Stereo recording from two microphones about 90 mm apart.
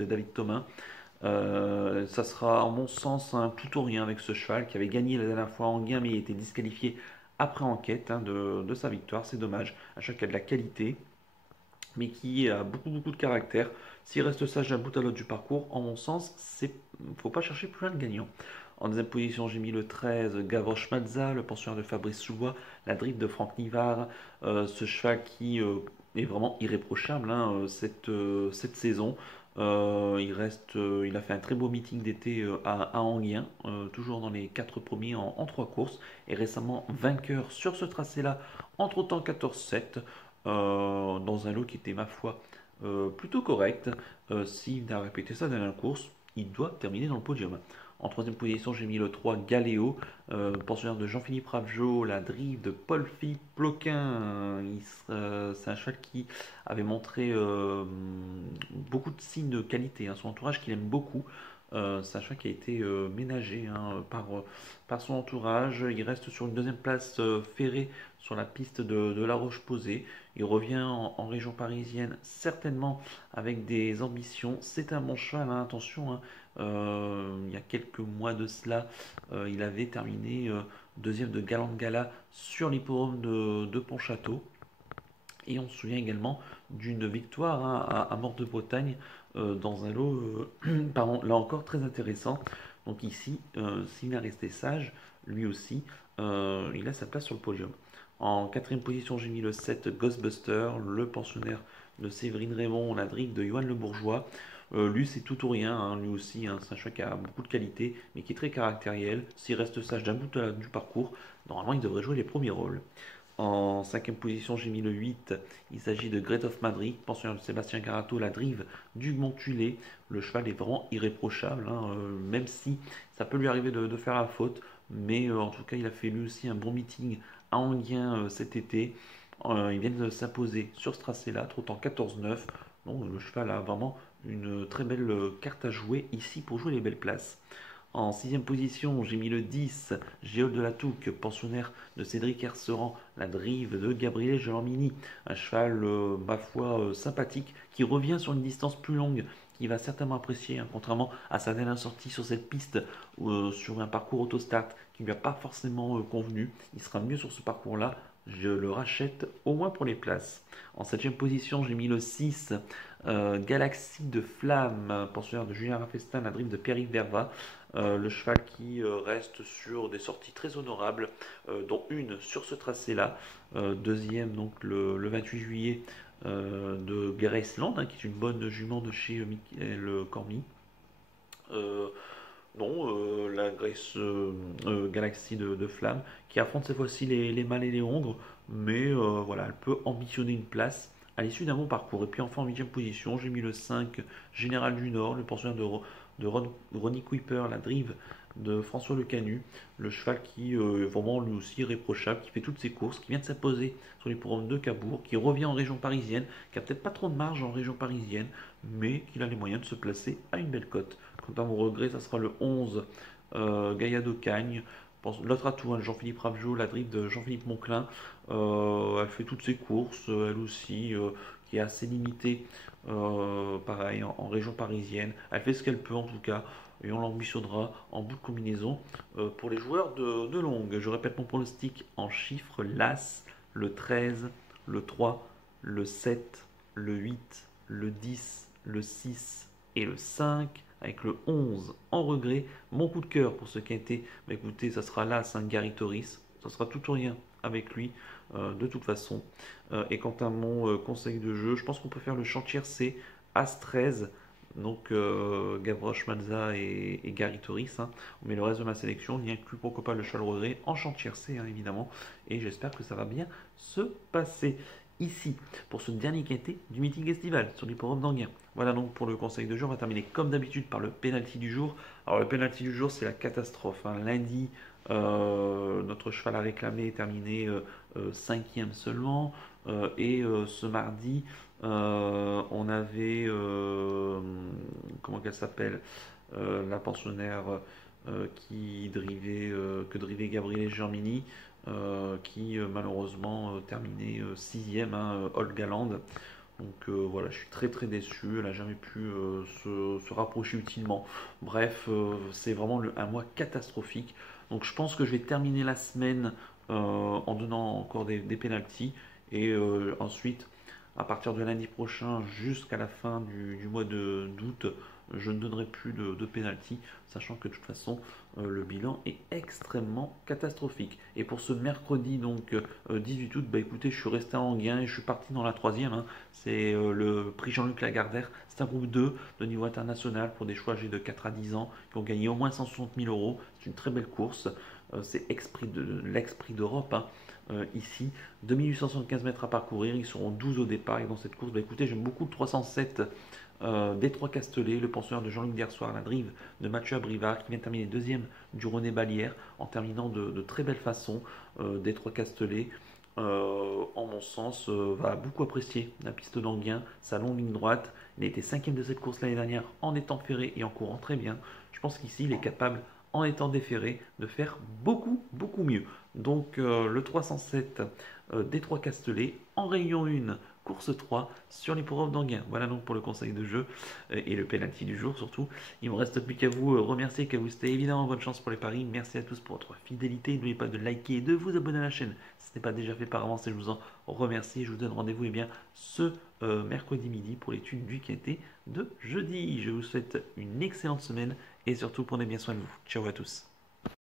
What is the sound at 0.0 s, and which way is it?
Speech, 15° left (ahead or behind).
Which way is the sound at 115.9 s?
5° left (ahead or behind).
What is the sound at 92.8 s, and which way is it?
Speech, 15° left (ahead or behind).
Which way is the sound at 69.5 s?
15° left (ahead or behind).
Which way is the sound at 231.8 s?
10° left (ahead or behind).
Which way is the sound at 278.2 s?
15° left (ahead or behind).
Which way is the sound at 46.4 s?
10° left (ahead or behind).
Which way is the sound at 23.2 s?
15° left (ahead or behind).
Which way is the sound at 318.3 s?
30° left (ahead or behind).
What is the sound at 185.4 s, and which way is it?
Speech, 15° left (ahead or behind).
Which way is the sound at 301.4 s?
15° left (ahead or behind).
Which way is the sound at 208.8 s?
15° left (ahead or behind).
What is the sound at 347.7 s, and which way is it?
Speech, 15° left (ahead or behind).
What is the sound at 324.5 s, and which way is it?
Speech, 15° left (ahead or behind).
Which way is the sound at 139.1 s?
10° left (ahead or behind).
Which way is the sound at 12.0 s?
10° left (ahead or behind).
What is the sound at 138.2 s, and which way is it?
Speech, 10° left (ahead or behind).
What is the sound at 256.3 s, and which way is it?
Speech, 15° left (ahead or behind).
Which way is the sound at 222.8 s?
15° left (ahead or behind).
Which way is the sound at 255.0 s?
15° left (ahead or behind).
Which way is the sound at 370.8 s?
5° left (ahead or behind).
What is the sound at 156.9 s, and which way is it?
Speech, 20° left (ahead or behind).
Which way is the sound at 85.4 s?
5° left (ahead or behind).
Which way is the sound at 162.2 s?
5° left (ahead or behind).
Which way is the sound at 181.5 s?
15° left (ahead or behind).